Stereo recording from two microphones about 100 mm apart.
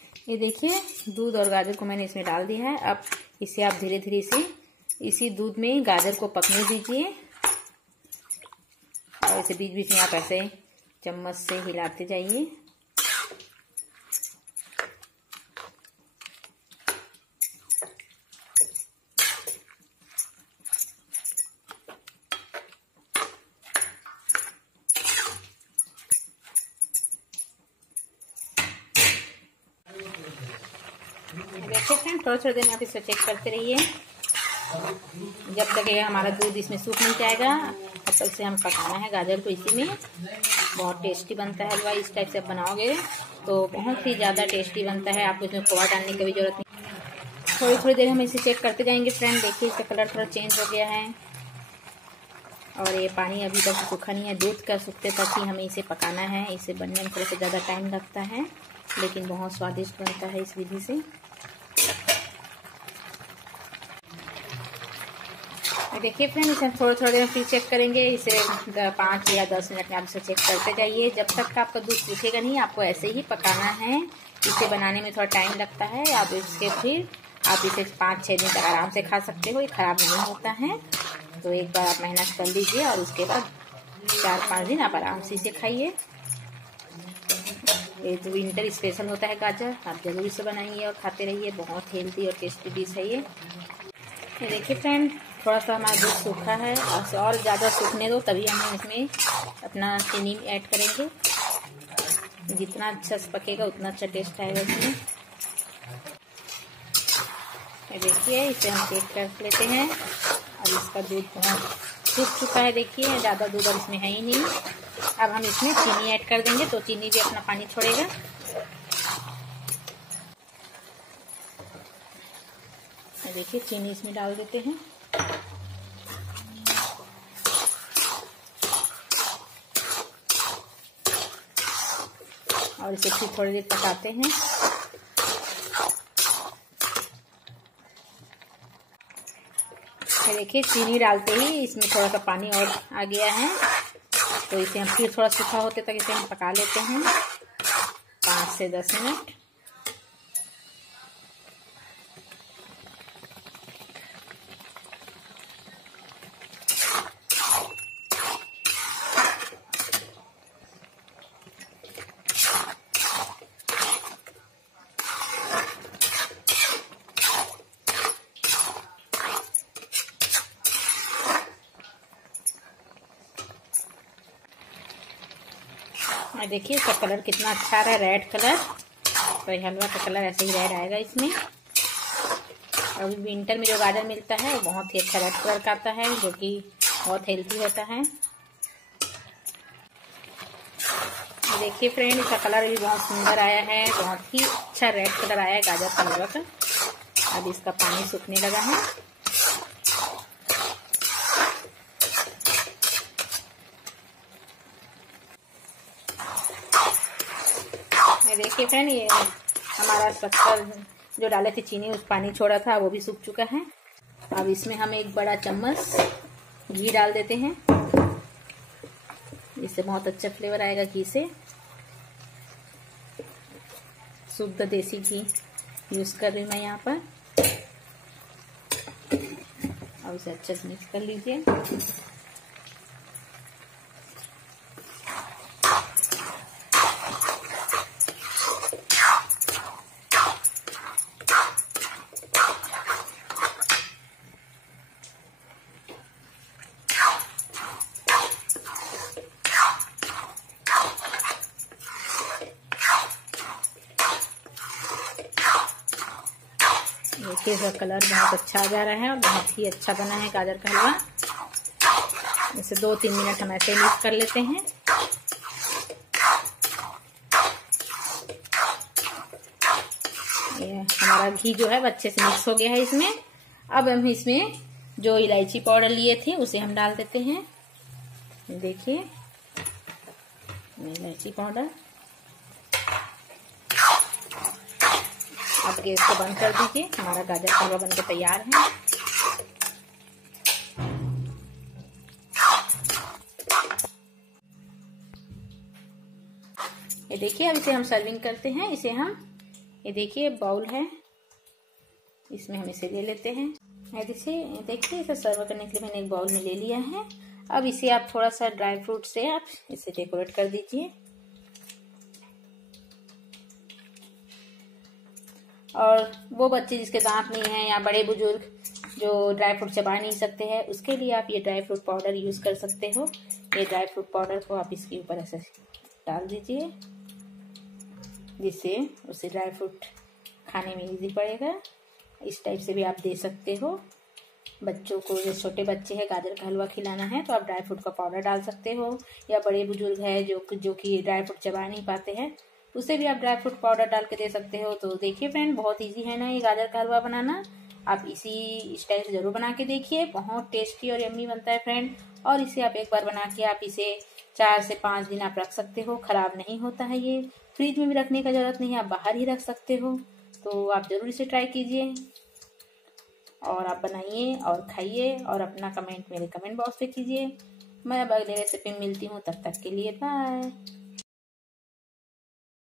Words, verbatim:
ये देखिए दूध और गाजर को मैंने इसमें डाल दिया है। अब इसे आप धीरे धीरे इसे इसी दूध में गाजर को पकने दीजिए और इसे बीच बीच में आप ऐसे चम्मच से हिलाते जाइए। देखिए फ्रेंड, थोड़ा थोड़ा देर में आप इसको चेक करते रहिए जब तक ये हमारा दूध इसमें सूख नहीं जाएगा तब तक से हम पकाना है गाजर को इसी में। बहुत टेस्टी बनता है हलवा, इस टाइप से आप बनाओगे तो बहुत ही ज़्यादा टेस्टी बनता है। आपको इसमें खोआ डालने की भी जरूरत नहीं। थोड़ी थोड़ी देर हम इसे चेक करते जाएंगे फ्रेंड। देखिए इसका कलर थोड़ा चेंज हो गया है और ये पानी अभी तक सूखा नहीं है। दूध का सूखते तक ही हमें इसे पकाना है। इसे बनने में थोड़ा सा ज़्यादा टाइम लगता है लेकिन बहुत स्वादिष्ट बनता है इस विधि से। देखिए फ्रेंड, इसे हम थोड़ा थोड़ा देर फिर चेक करेंगे। इसे पाँच या दस मिनट में आप इसे चेक करते जाइए जब तक आपका दूध सूखेगा नहीं। आपको ऐसे ही पकाना है। इसे बनाने में थोड़ा टाइम लगता है। आप इसके फिर आप इसे पाँच छः दिन तक आराम से खा सकते हो, ये खराब नहीं होता है। तो एक बार आप मेहनत कर लीजिए और उसके बाद चार पाँच दिन आप आराम से इसे खाइए। ये तो विंटर स्पेशल होता है गाजर, आप जरूर इसे बनाइए और खाते रहिए। बहुत हेल्दी और टेस्टी डिश है ये। ये देखिए फ्रेंड, थोड़ा सा हमारा दूध सूखा है और और ज़्यादा सूखने दो तभी हम इसमें अपना चीनी ऐड करेंगे। जितना अच्छा से पकेगा उतना अच्छा टेस्ट आएगा इसमें। ये देखिए इसे हम चेक कर लेते हैं। अब इसका दूध बहुत सूख चुका है। देखिए ज़्यादा दूध अब इसमें है ही नहीं। अब हम इसमें चीनी ऐड कर देंगे तो चीनी भी अपना पानी छोड़ेगा। देखिए चीनी इसमें डाल देते हैं। और इसे फिर थोड़ी देर पकाते हैं। देखिए चीनी डालते ही इसमें थोड़ा सा पानी और आ गया है तो इसे हम फिर थोड़ा सूखा होते तक इसे हम पका लेते हैं पाँच से दस मिनट। देखिए इसका कलर कितना अच्छा आ रहा है, रेड कलर। तो हलवा का कलर ऐसे ही रेड आएगा इसमें। और विंटर में जो गाजर मिलता है वो बहुत ही अच्छा रेड कलर का आता है जो कि बहुत हेल्दी होता है। देखिए फ्रेंड, इसका कलर भी बहुत सुंदर आया है, बहुत ही अच्छा रेड कलर आया है गाजर का हलवा का। अब इसका पानी सूखने लगा है। ये देखिए फ्रेंड, ये हमारा पत्थर जो डाले थे चीनी, उस पानी छोड़ा था वो भी सूख चुका है। अब इसमें हम एक बड़ा चम्मच घी डाल देते हैं, इससे बहुत अच्छा फ्लेवर आएगा घी से। शुद्ध देसी घी यूज कर रही हूँ मैं यहाँ पर। अब इसे अच्छे से मिक्स कर लीजिए। देखिए इसका कलर बहुत अच्छा आ जा रहा है और बहुत ही अच्छा बना है गाजर का हलवा। इसे दो तीन मिनट हम ऐसे मिक्स कर लेते हैं। ये हमारा घी जो है अच्छे से मिक्स हो गया है इसमें। अब हम इसमें जो इलायची पाउडर लिए थे उसे हम डाल देते हैं। देखिए इलायची पाउडर। अब गैस को बंद कर दीजिए, हमारा गाजर का हलवा बनके तैयार है। ये देखिए अब इसे हम सर्विंग करते हैं। इसे हम, ये देखिए बाउल है, इसमें हम इसे ले लेते हैं। देखिए देखिए इसे सर्व करने के लिए मैंने एक बाउल में ले लिया है। अब इसे आप थोड़ा सा ड्राई फ्रूट से आप इसे डेकोरेट कर दीजिए। और वो बच्चे जिसके दांत नहीं है या बड़े बुजुर्ग जो ड्राई फ्रूट चबा नहीं सकते हैं, उसके लिए आप ये ड्राई फ्रूट पाउडर यूज कर सकते हो। ये ड्राई फ्रूट पाउडर को आप इसके ऊपर ऐसे डाल दीजिए, जिससे उसे ड्राई फ्रूट खाने में इजी पड़ेगा। इस टाइप से भी आप दे सकते हो बच्चों को। जो छोटे बच्चे हैं गाजर का हलवा खिलाना है तो आप ड्राई फ्रूट का पाउडर डाल सकते हो, या बड़े बुजुर्ग है जो जो कि ड्राई फ्रूट चबा नहीं पाते हैं, उसे भी आप ड्राई फ्रूट पाउडर डाल के दे सकते हो। तो देखिए फ्रेंड, बहुत इजी है ना ये गाजर का हलवा बनाना। आप इसी स्टाइल से जरूर बना के देखिए, बहुत टेस्टी और यम्मी बनता है फ्रेंड। और इसे आप एक बार बना के आप इसे चार से पाँच दिन आप रख सकते हो, खराब नहीं होता है ये। फ्रिज में भी रखने का जरूरत नहीं है, आप बाहर ही रख सकते हो। तो आप जरूर इसे ट्राई कीजिए और आप बनाइए और खाइए और अपना कमेंट मेरे कमेंट बॉक्स पे कीजिए। मैं अब अगले रेसिपी में मिलती हूँ, तब तक के लिए बाय।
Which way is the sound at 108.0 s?
15° left (ahead or behind).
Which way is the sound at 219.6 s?
25° left (ahead or behind).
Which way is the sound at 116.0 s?
15° left (ahead or behind).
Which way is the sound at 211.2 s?
25° left (ahead or behind).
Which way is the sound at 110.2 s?
20° left (ahead or behind).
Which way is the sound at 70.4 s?
20° left (ahead or behind).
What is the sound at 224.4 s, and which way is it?
Speech, 35° left (ahead or behind).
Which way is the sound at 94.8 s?
20° left (ahead or behind).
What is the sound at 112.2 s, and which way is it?
A woman's voice, 20° left (ahead or behind).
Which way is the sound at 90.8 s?
20° left (ahead or behind).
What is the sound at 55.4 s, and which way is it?
Speech, 15° left (ahead or behind).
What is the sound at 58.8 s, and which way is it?
Speech, 20° left (ahead or behind).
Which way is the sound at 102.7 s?
20° left (ahead or behind).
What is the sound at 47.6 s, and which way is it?
Speech, 20° left (ahead or behind).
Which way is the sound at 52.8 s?
20° left (ahead or behind).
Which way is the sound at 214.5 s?
35° left (ahead or behind).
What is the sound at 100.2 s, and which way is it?
Speech, 15° left (ahead or behind).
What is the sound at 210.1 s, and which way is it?
Music, 15° left (ahead or behind).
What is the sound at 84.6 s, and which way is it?
Cutlery, 20° left (ahead or behind).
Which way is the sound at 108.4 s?
25° left (ahead or behind).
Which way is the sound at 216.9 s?
25° left (ahead or behind).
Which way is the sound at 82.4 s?
25° left (ahead or behind).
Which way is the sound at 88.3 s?
25° left (ahead or behind).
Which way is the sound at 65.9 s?
30° left (ahead or behind).